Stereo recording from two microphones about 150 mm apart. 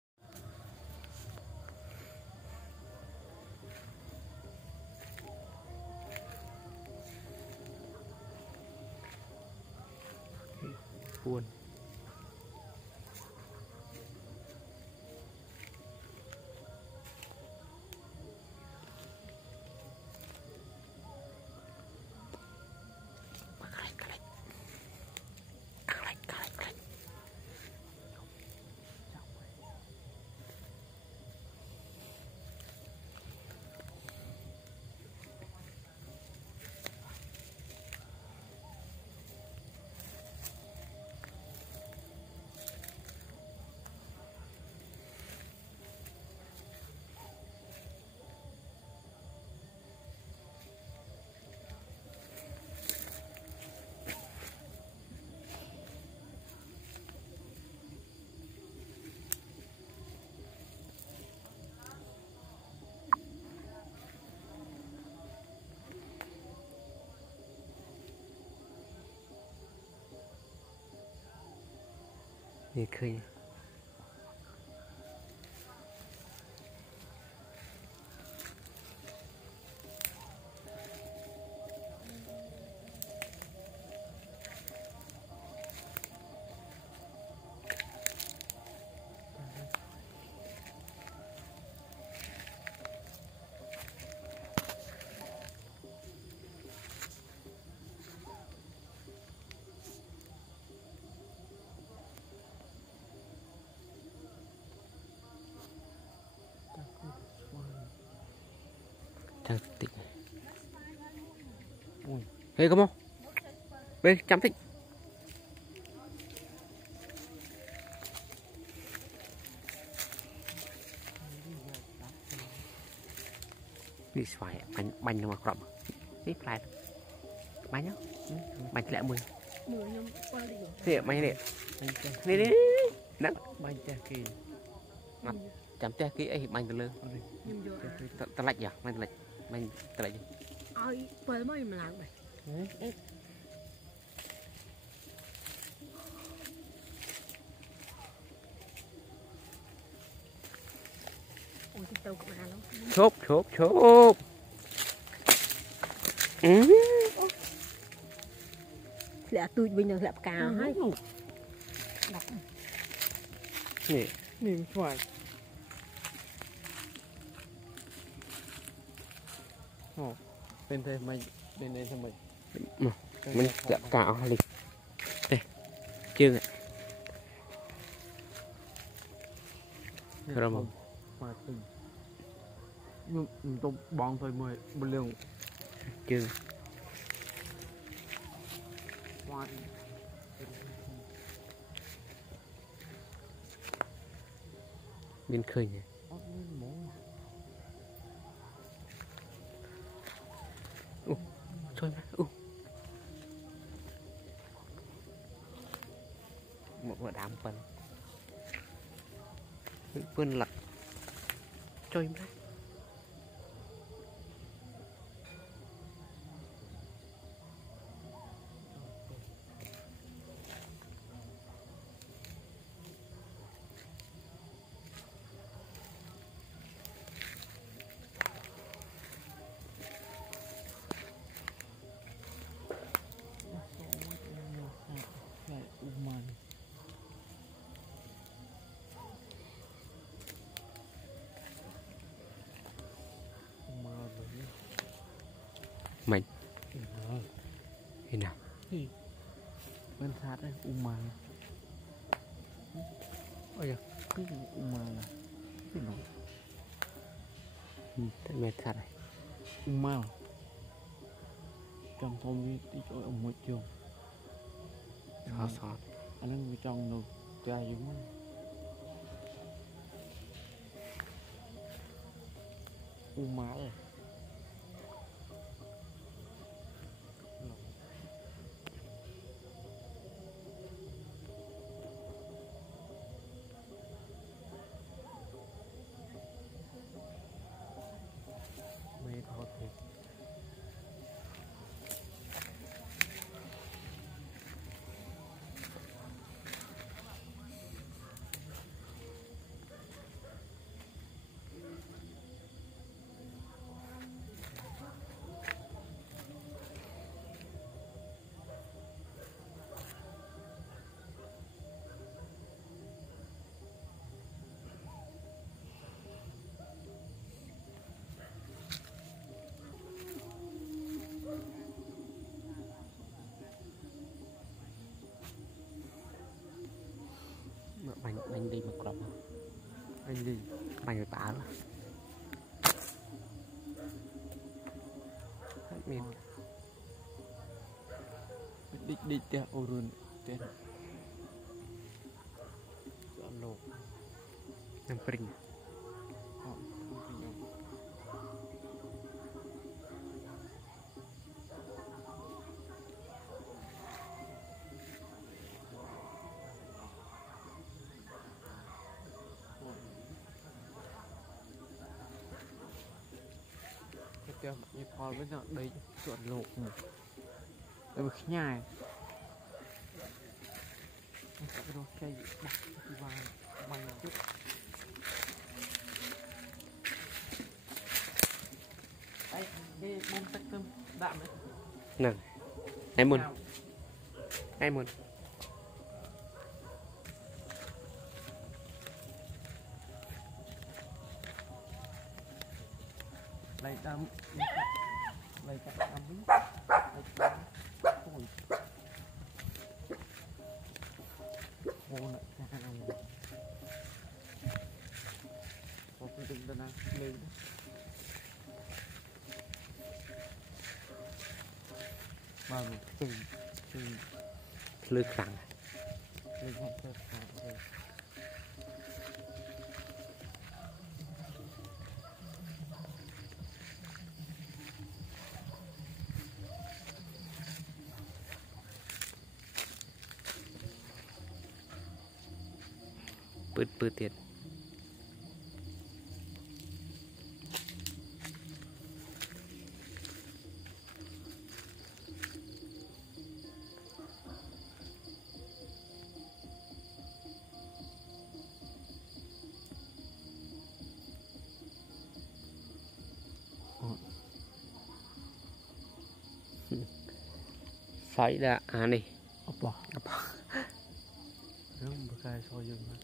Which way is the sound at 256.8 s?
70° right (ahead or behind).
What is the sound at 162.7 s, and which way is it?
Crumpling, 70° right (ahead or behind).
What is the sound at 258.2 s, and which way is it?
Speech, 25° left (ahead or behind).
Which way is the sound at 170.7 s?
25° left (ahead or behind).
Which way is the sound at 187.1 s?
55° right (ahead or behind).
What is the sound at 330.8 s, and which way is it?
Speech, 10° right (ahead or behind).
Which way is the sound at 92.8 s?
90° right.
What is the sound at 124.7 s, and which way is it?
Speech, 10° left (ahead or behind).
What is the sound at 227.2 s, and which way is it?
Music, 90° right.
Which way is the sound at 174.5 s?
90° right.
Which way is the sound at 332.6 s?
5° left (ahead or behind).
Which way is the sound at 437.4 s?
50° right (ahead or behind).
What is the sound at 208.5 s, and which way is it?
Music, 90° right.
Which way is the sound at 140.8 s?
90° right.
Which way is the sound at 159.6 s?
5° left (ahead or behind).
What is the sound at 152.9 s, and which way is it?
Speech, 15° left (ahead or behind).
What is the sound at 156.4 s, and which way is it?
Speech, 10° right (ahead or behind).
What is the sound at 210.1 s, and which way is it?
A woman's voice, 5° left (ahead or behind).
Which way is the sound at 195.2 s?
30° left (ahead or behind).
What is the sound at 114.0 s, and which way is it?
A man's voice, 15° left (ahead or behind).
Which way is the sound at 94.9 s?
90° right.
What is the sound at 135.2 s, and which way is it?
Speech, 30° right (ahead or behind).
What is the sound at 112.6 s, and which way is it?
Speech, 25° left (ahead or behind).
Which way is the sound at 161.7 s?
90° right.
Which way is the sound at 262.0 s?
45° right (ahead or behind).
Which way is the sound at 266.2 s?
40° right (ahead or behind).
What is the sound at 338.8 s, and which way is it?
Speech, 30° right (ahead or behind).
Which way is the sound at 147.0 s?
65° right (ahead or behind).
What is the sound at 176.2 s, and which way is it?
Speech, 25° left (ahead or behind).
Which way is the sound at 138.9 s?
20° right (ahead or behind).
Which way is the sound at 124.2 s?
5° right (ahead or behind).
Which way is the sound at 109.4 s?
35° left (ahead or behind).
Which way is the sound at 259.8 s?
35° right (ahead or behind).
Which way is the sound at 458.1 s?
Centre (ahead or behind).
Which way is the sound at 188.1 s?
60° right (ahead or behind).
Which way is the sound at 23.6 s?
25° left (ahead or behind).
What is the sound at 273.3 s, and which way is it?
Speech, 35° right (ahead or behind).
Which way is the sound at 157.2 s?
65° right (ahead or behind).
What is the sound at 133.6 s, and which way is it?
Speech, 85° right.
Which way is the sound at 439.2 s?
90° right.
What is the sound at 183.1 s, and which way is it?
Speech, 5° right (ahead or behind).